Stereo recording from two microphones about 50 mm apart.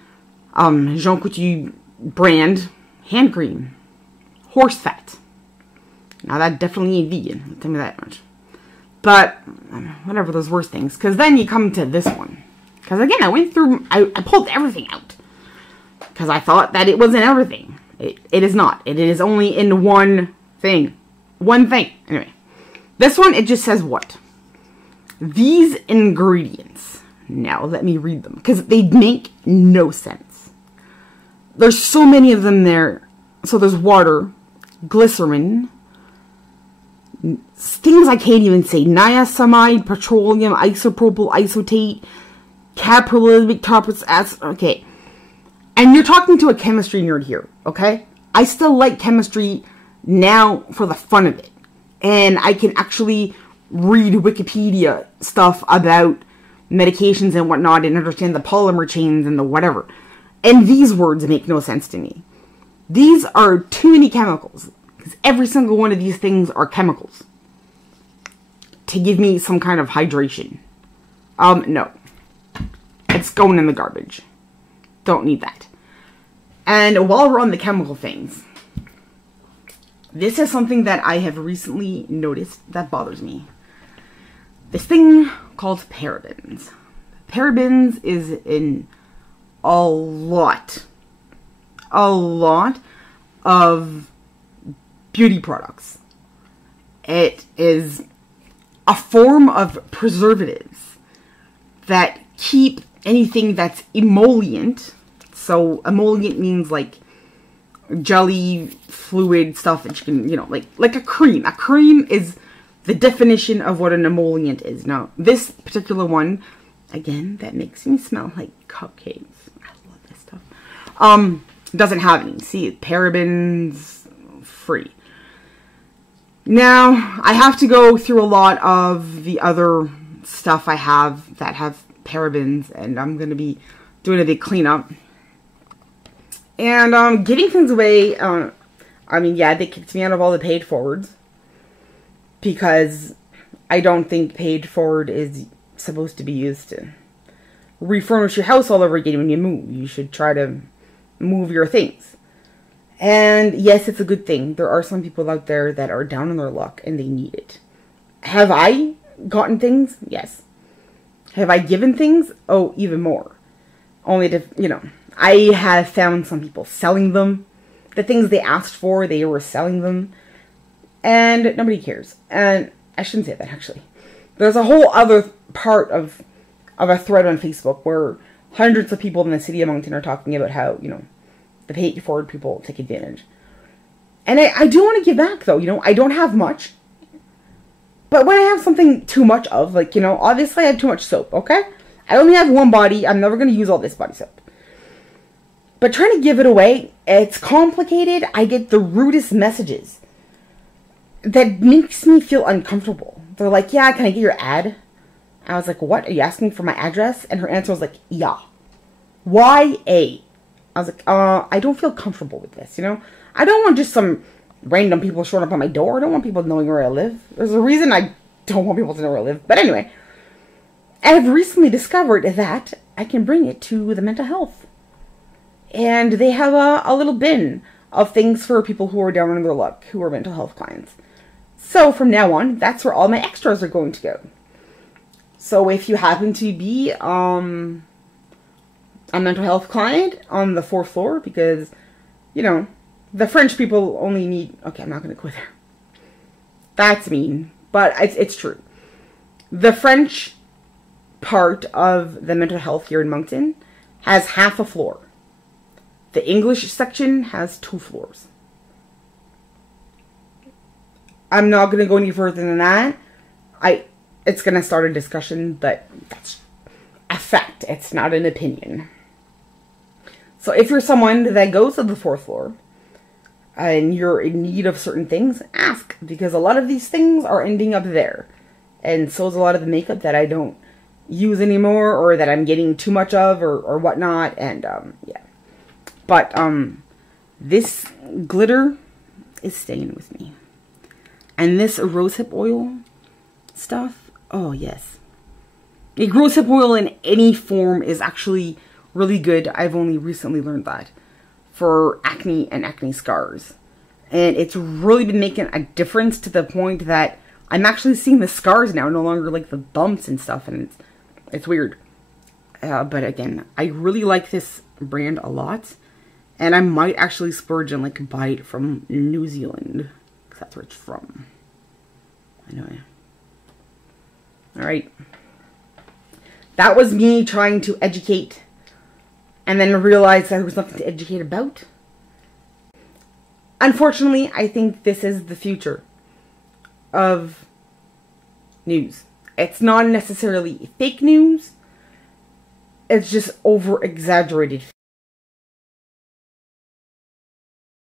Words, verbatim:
um, Jean Coutu brand hand cream. Horse fat. Now that definitely ain't vegan, I'll tell me that much. But, whatever those worst things. Because then you come to this one. Because again, I went through, I, I pulled everything out. Because I thought that it was in everything. It, it is not. It is only in one thing. One thing. Anyway. This one, it just says what? These ingredients. Now, let me read them. Because they make no sense. There's so many of them there. So there's water, glycerin, things I can't even say. Niacinamide, petroleum, isopropyl, isotate, caprylic, tartrate acid. Okay. And you're talking to a chemistry nerd here, okay? I still like chemistry now for the fun of it. And I can actually read Wikipedia stuff about medications and whatnot and understand the polymer chains and the whatever. And these words make no sense to me. These are too many chemicals. Because every single one of these things are chemicals. To give me some kind of hydration. Um, no. It's going in the garbage. Don't need that. And while we're on the chemical things, this is something that I have recently noticed that bothers me. This thing called parabens. Parabens is in a lot, a lot of beauty products. It is a form of preservatives that keep anything that's emollient. So emollient means like jelly, fluid stuff that you can, you know, like, like a cream. A cream is the definition of what an emollient is. Now, this particular one, again, that makes me smell like cupcakes. I love this stuff. Um, doesn't have any. See, parabens free. Now, I have to go through a lot of the other stuff I have that have parabens, and I'm going to be doing a big cleanup. And um, getting things away, uh, I mean, yeah, they kicked me out of all the paid forwards. Because I don't think paid forward is supposed to be used to refurnish your house all over again when you move. You should try to move your things. And yes, it's a good thing. There are some people out there that are down on their luck and they need it. Have I gotten things? Yes. Have I given things? Oh, even more. Only to, you know, I have found some people selling them. The things they asked for, they were selling them. And nobody cares. And I shouldn't say that, actually. There's a whole other part of of a thread on Facebook where hundreds of people in the city of Moncton are talking about how, you know, the paid forward people take advantage. And I, I do want to give back, though. You know, I don't have much. But when I have something too much of, like, you know, obviously I have too much soap, okay? I only have one body. I'm never going to use all this body soap. But trying to give it away, it's complicated. I get the rudest messages. That makes me feel uncomfortable. They're like, yeah, can I get your ad? I was like, what? Are you asking for my address? And her answer was like, yeah. Y A. I was like, uh, I don't feel comfortable with this, you know? I don't want just some random people showing up on my door. I don't want people knowing where I live. There's a reason I don't want people to know where I live. But anyway, I have recently discovered that I can bring it to the mental health. And they have a, a little bin of things for people who are down on their luck, who are mental health clients. So from now on, that's where all my extras are going to go. So if you happen to be um, a mental health client on the fourth floor, because, you know, the French people only need... Okay, I'm not going to go there. That's mean, but it's, it's true. The French part of the mental health here in Moncton has half a floor. The English section has two floors. I'm not going to go any further than that. I, it's going to start a discussion, but that's a fact. It's not an opinion. So if you're someone that goes to the fourth floor and you're in need of certain things, ask. Because a lot of these things are ending up there. And so is a lot of the makeup that I don't use anymore, or that I'm getting too much of, or, or whatnot. And, um, yeah. But, um, this glitter is staying with me. And this rosehip oil stuff, oh yes. Like, rosehip oil in any form is actually really good. I've only recently learned that. For acne and acne scars. And it's really been making a difference to the point that I'm actually seeing the scars now, no longer like the bumps and stuff. And it's, it's weird. Uh, but again, I really like this brand a lot. And I might actually splurge and like buy it from New Zealand. Because that's where it's from. Anyway. Alright. That was me trying to educate. And then realize there was nothing to educate about. Unfortunately, I think this is the future of news. It's not necessarily fake news. It's just over-exaggerated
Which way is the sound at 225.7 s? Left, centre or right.
Left.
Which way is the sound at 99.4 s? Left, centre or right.
Right.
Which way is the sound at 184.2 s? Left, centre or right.
Left.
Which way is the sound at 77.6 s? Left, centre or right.
Centre.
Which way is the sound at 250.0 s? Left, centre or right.
Centre.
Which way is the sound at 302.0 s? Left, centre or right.
Centre.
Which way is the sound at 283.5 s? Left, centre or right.
Left.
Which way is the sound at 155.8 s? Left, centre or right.
Left.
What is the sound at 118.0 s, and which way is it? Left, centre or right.
Whispering, centre.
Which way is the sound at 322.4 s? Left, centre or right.
Left.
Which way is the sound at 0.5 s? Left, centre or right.
Centre.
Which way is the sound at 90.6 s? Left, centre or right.
Centre.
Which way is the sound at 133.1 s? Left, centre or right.
Left.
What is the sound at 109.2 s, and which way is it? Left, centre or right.
Speech, right.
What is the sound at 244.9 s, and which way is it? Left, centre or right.
Speech, left.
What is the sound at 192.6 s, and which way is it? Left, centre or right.
Speech, centre.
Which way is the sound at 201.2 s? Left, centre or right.
Left.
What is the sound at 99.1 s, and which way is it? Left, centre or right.
Speech, right.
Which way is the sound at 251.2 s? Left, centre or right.
Left.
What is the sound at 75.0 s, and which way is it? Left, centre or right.
A man's voice, centre.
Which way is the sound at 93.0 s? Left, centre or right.
Right.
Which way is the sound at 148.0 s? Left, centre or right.
Left.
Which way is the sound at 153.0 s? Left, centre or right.
Left.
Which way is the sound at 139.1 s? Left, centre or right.
Centre.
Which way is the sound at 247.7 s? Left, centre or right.
Left.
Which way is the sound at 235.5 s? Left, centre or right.
Left.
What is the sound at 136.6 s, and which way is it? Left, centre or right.
Speech, centre.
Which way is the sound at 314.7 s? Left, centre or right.
Centre.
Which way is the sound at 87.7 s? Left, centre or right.
Centre.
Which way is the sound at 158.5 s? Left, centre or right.
Left.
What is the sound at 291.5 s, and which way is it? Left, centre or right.
Speech, centre.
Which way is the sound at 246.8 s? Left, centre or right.
Left.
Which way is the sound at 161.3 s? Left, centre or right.
Left.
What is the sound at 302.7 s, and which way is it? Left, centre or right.
Speech, centre.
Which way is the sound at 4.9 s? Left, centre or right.
Centre.